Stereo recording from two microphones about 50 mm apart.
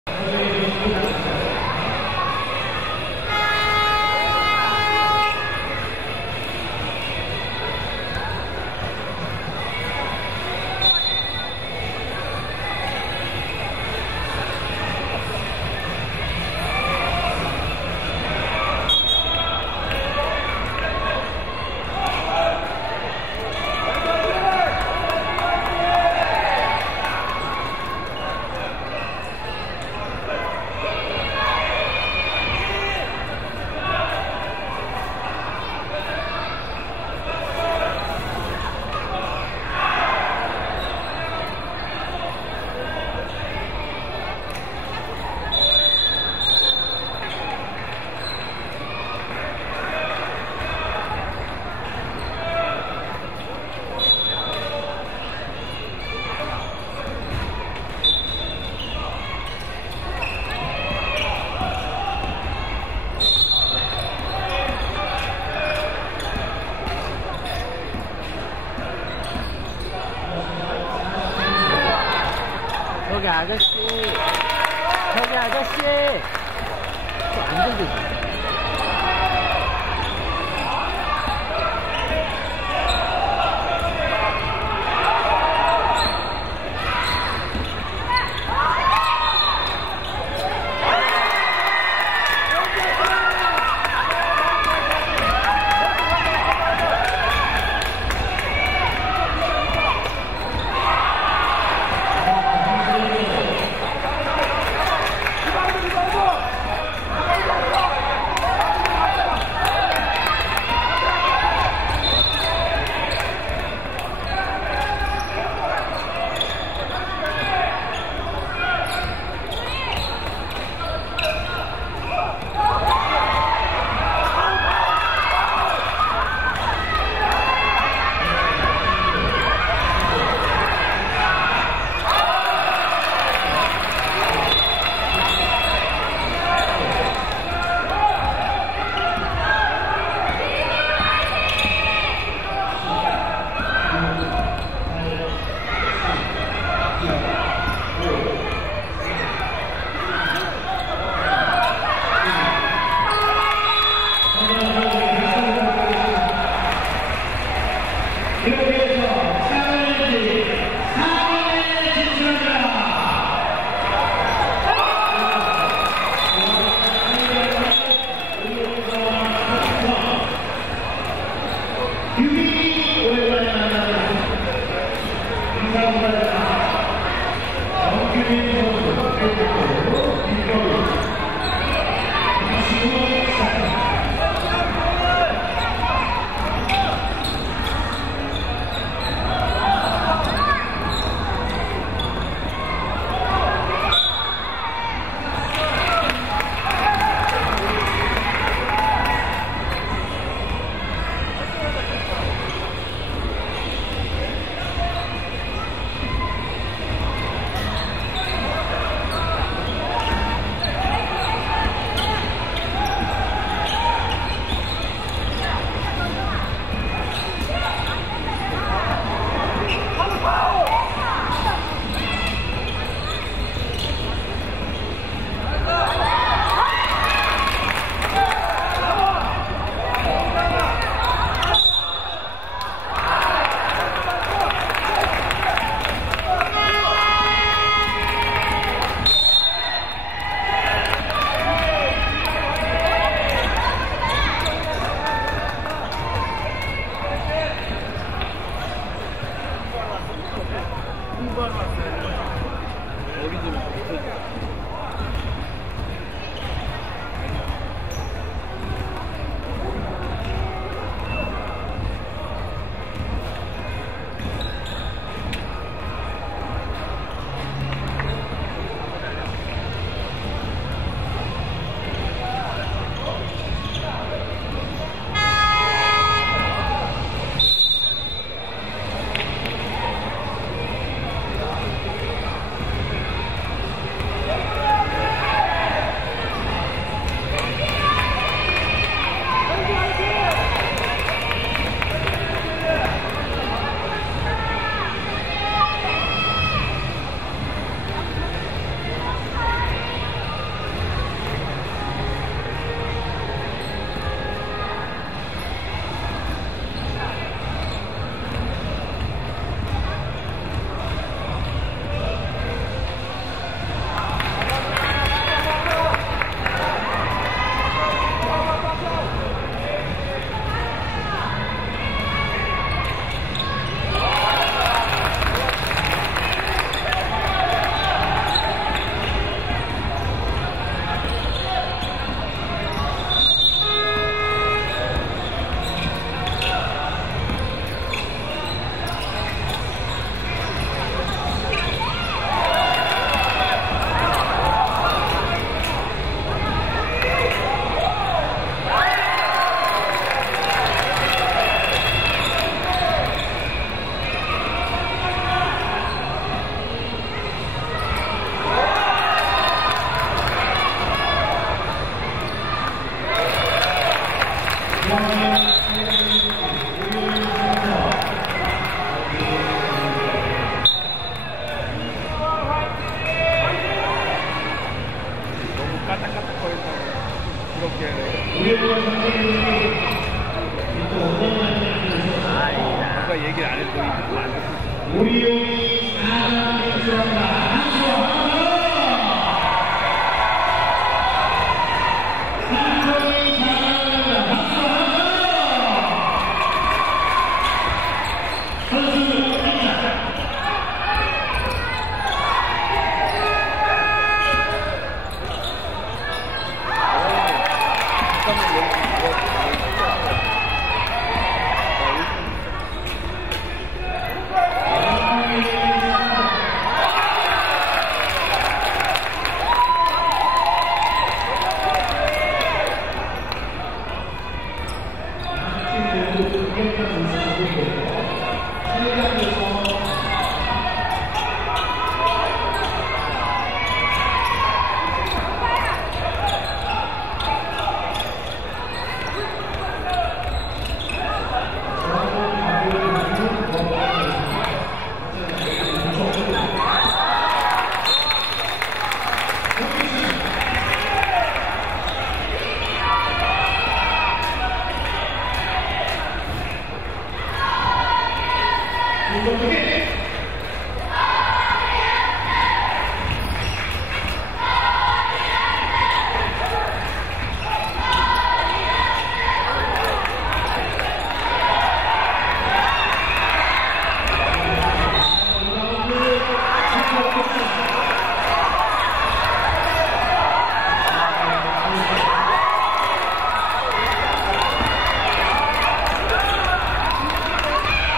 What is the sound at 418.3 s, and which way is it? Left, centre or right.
Applause, right.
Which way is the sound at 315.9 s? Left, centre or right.
Left.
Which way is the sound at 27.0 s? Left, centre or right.
Left.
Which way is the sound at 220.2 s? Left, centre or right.
Left.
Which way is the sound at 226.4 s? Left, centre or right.
Right.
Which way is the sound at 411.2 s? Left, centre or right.
Right.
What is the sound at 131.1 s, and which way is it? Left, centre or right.
Music, right.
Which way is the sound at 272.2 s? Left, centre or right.
Right.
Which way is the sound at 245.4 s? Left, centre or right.
Left.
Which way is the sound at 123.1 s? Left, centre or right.
Left.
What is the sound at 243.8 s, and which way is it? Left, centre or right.
Basketball bounce, right.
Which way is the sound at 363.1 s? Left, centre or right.
Right.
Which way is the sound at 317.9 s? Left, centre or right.
Right.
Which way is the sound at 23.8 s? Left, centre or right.
Left.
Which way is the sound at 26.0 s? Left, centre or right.
Right.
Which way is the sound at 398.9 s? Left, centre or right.
Left.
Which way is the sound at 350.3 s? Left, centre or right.
Right.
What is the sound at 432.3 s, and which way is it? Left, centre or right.
Basketball bounce, left.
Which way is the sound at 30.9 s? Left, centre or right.
Right.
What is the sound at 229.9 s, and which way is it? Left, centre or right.
Run, right.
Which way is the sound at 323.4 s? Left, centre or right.
Right.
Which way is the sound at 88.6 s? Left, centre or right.
Left.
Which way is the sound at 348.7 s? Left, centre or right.
Right.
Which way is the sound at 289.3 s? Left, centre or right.
Left.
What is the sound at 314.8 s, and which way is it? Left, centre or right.
Run, right.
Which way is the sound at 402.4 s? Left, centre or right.
Left.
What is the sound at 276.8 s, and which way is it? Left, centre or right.
Buzzer, left.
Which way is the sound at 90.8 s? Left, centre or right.
Left.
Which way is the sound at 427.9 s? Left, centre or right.
Left.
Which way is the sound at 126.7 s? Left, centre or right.
Right.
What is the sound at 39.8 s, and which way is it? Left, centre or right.
Crowd, left.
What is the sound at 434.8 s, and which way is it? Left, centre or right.
Basketball bounce, right.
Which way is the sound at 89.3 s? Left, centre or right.
Left.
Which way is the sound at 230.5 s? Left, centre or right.
Right.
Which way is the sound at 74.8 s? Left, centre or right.
Right.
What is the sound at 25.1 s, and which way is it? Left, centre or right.
Music, left.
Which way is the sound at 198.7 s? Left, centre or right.
Left.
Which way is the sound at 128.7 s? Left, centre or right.
Right.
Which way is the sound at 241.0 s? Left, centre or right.
Right.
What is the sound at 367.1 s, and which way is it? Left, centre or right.
Music, right.